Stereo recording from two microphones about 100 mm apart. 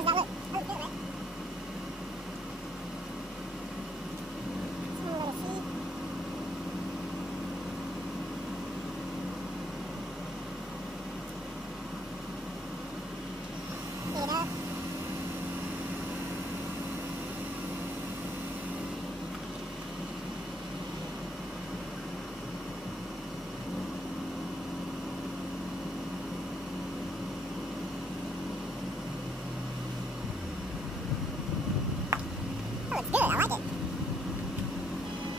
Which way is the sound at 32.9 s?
15° right (ahead or behind).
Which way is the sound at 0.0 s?
60° right (ahead or behind).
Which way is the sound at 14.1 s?
40° right (ahead or behind).